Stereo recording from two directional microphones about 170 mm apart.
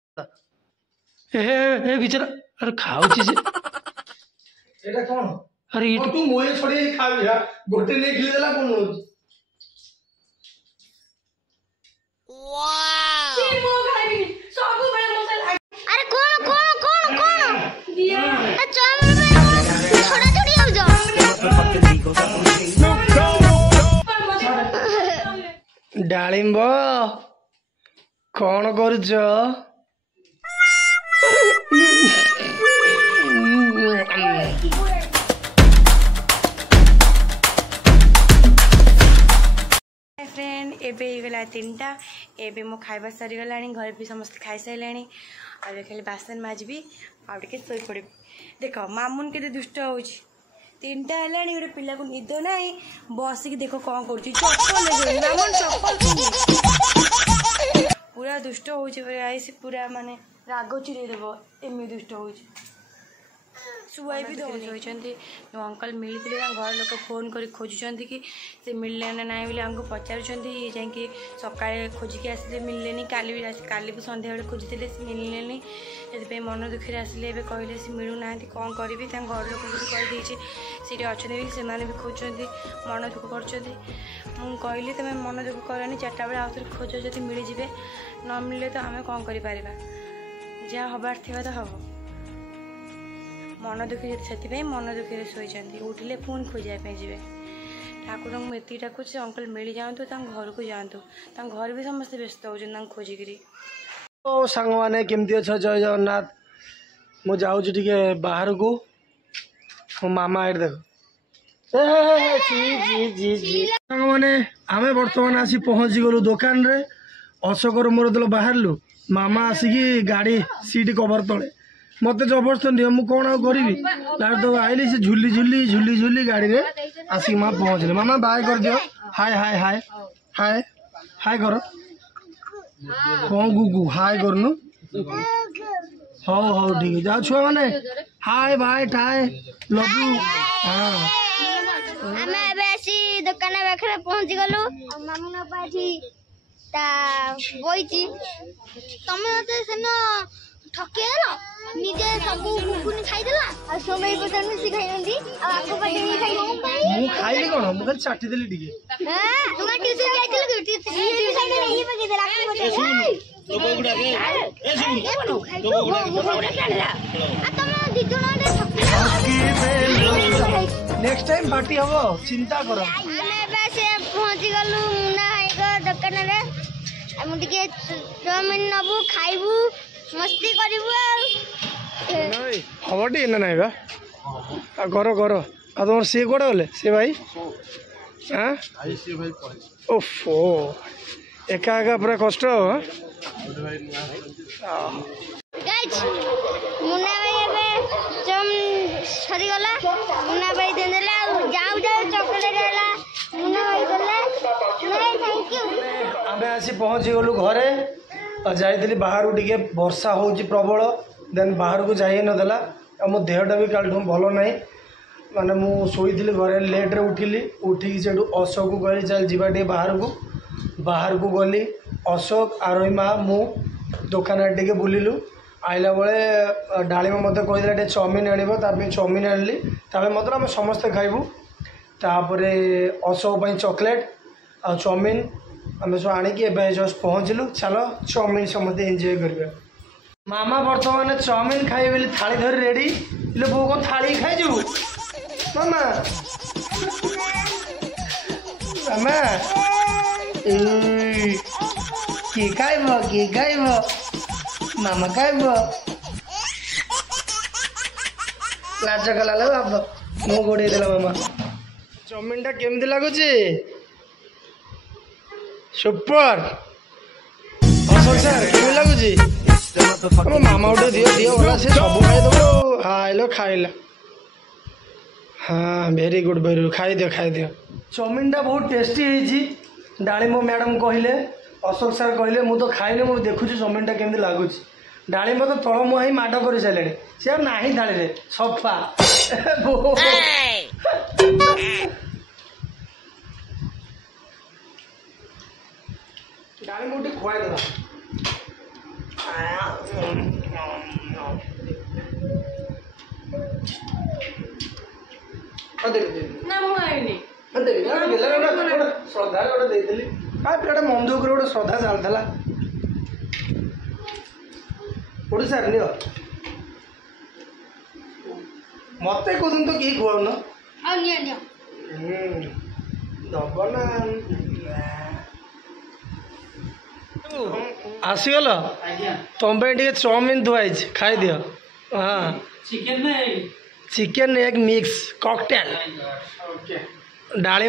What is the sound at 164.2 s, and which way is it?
Speech, 10° left (ahead or behind).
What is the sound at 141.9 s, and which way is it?
Child singing, 5° right (ahead or behind).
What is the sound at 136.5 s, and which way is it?
A man's voice, 10° right (ahead or behind).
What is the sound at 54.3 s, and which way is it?
Music, centre (ahead or behind).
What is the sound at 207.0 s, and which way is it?
A man's voice, 40° right (ahead or behind).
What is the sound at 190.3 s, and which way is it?
Speech, 10° right (ahead or behind).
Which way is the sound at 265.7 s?
Centre (ahead or behind).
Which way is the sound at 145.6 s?
10° right (ahead or behind).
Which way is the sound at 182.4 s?
5° left (ahead or behind).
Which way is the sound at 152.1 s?
Centre (ahead or behind).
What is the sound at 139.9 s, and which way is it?
A child's voice, 20° left (ahead or behind).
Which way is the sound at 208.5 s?
5° right (ahead or behind).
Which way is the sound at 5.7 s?
Centre (ahead or behind).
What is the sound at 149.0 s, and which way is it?
Speech, 15° left (ahead or behind).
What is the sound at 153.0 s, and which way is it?
Speech, 10° left (ahead or behind).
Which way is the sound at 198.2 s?
Centre (ahead or behind).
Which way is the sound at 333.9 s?
5° left (ahead or behind).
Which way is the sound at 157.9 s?
5° right (ahead or behind).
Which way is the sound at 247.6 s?
Centre (ahead or behind).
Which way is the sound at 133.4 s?
10° right (ahead or behind).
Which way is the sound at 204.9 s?
Centre (ahead or behind).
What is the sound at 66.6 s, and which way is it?
A woman's voice, 20° right (ahead or behind).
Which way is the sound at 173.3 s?
5° right (ahead or behind).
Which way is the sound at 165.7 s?
5° right (ahead or behind).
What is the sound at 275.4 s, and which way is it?
A man's voice, centre (ahead or behind).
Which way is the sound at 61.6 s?
5° right (ahead or behind).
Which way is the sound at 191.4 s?
10° left (ahead or behind).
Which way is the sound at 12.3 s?
Centre (ahead or behind).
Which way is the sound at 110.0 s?
5° right (ahead or behind).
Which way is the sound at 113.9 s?
10° right (ahead or behind).